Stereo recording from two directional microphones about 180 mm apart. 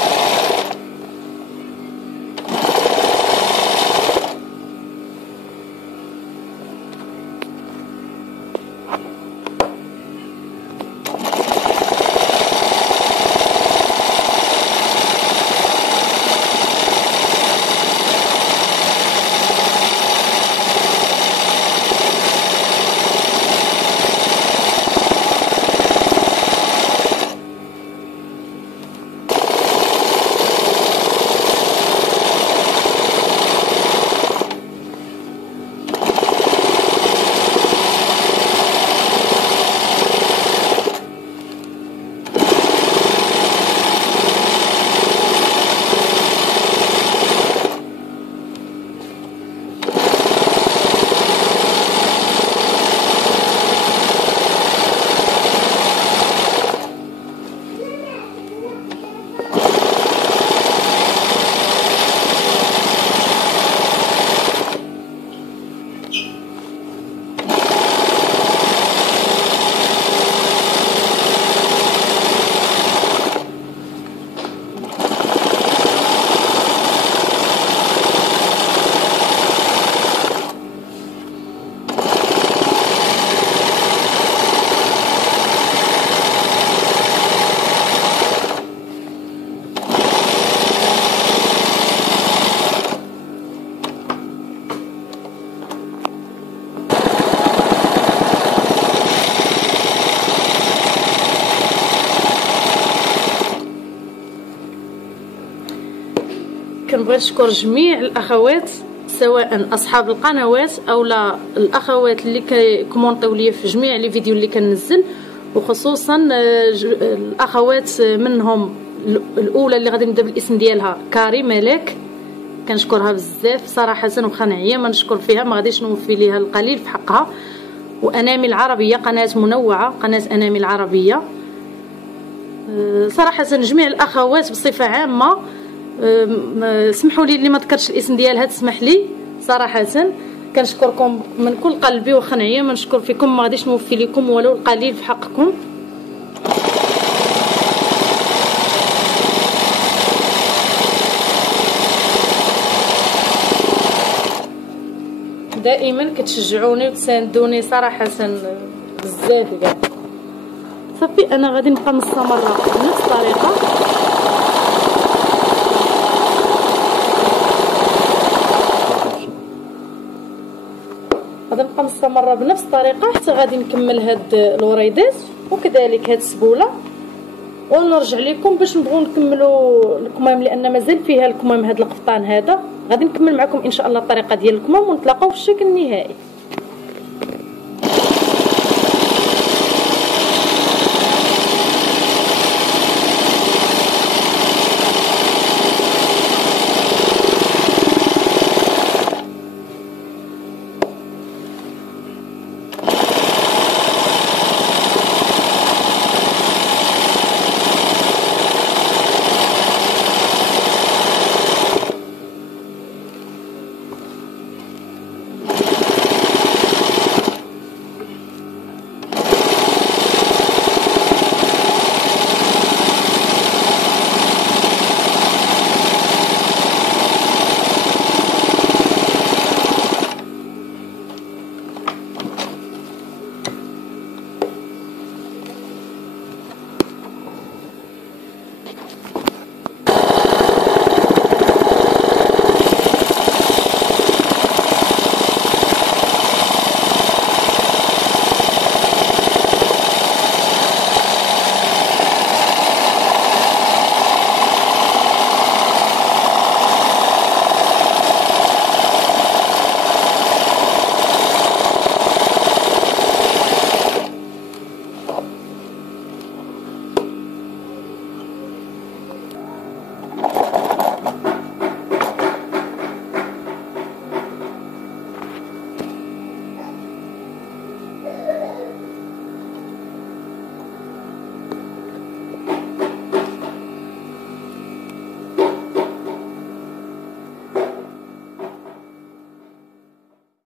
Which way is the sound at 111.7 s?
25° right (ahead or behind).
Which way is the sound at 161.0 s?
30° right (ahead or behind).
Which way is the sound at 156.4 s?
25° right (ahead or behind).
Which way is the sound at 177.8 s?
30° right (ahead or behind).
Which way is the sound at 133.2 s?
20° right (ahead or behind).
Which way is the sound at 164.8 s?
5° left (ahead or behind).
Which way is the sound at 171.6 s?
30° right (ahead or behind).